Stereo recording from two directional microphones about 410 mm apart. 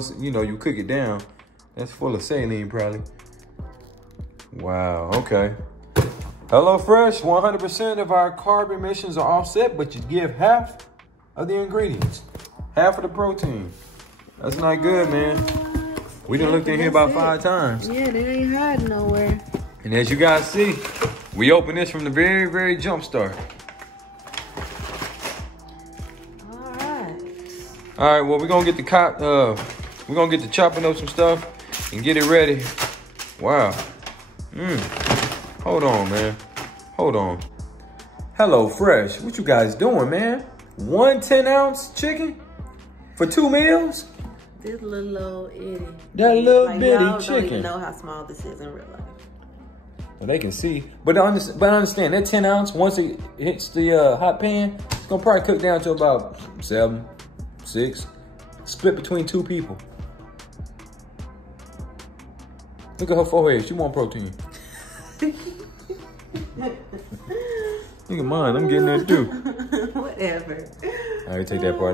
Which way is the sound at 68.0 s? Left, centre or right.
Centre.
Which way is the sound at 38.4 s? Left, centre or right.
Centre.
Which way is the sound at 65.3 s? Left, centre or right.
Centre.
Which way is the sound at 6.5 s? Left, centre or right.
Centre.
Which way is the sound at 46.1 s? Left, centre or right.
Centre.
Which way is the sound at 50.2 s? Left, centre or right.
Centre.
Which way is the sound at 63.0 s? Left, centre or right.
Centre.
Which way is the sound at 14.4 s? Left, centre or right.
Centre.